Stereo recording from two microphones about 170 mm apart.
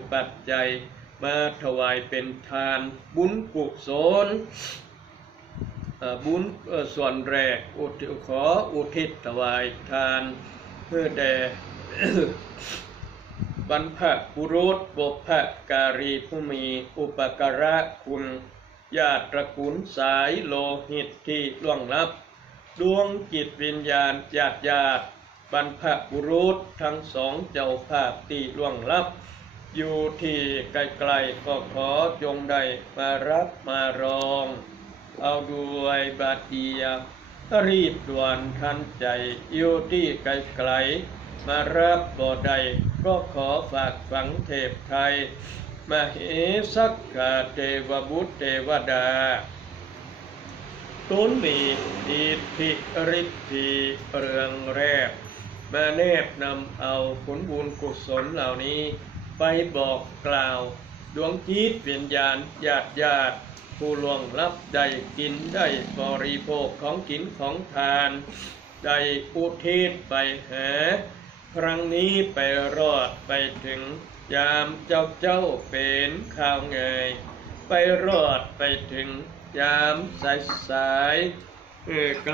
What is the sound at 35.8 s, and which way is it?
Speech, 15° left (ahead or behind).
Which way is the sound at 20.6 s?
10° left (ahead or behind).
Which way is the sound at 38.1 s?
20° left (ahead or behind).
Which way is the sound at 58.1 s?
15° left (ahead or behind).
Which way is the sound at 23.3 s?
10° left (ahead or behind).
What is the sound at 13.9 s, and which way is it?
A man's voice, 5° left (ahead or behind).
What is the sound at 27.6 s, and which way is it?
Speech, 5° left (ahead or behind).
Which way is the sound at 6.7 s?
5° left (ahead or behind).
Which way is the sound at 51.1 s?
20° left (ahead or behind).